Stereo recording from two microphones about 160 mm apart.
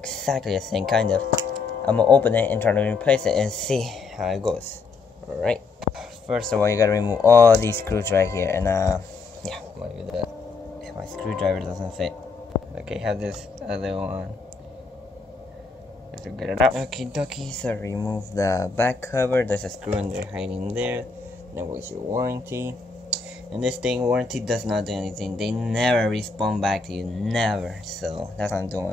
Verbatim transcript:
Exactly the same, kind of. I'm gonna open it and try to replace it and see how it goes. Alright. First of all, you gotta remove all these screws right here, and uh, yeah, I'm gonna do that. Yeah, my screwdriver doesn't fit. Okay, have this other one. Just to get it out. Okay, dokie, so remove the back cover. There's a screw in there hiding there. That was your warranty. And this thing, warranty does not do anything. They never respond back to you, never. So that's what I'm doing.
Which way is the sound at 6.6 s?
20° left (ahead or behind).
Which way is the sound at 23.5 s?
5° right (ahead or behind).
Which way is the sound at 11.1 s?
5° left (ahead or behind).